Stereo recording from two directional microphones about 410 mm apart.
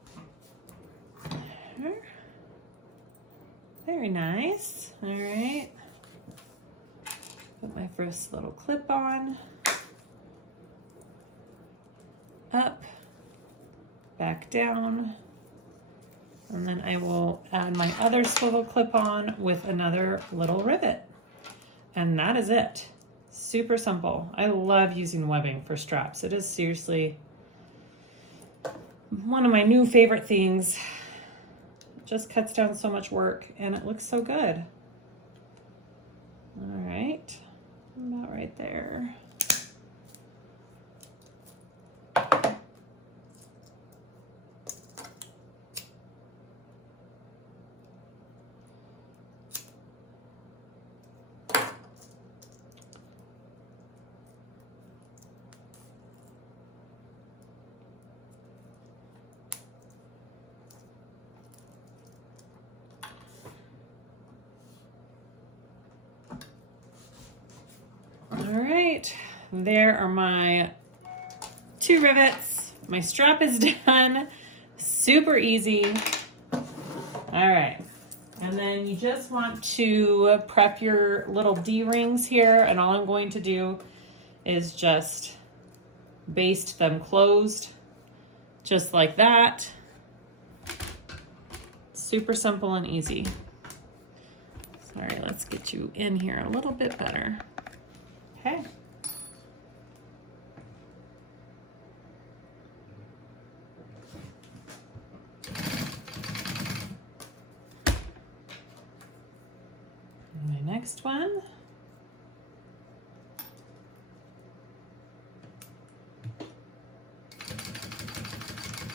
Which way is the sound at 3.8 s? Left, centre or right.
Centre.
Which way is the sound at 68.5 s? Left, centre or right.
Centre.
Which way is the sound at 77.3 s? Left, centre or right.
Centre.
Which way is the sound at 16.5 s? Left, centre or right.
Centre.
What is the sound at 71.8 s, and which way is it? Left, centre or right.
Speech, centre.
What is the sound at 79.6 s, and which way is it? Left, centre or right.
Speech, centre.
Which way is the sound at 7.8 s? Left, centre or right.
Centre.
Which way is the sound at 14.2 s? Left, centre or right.
Centre.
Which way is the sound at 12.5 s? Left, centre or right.
Centre.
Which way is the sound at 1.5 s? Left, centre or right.
Centre.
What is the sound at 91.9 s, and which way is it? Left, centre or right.
Speech, centre.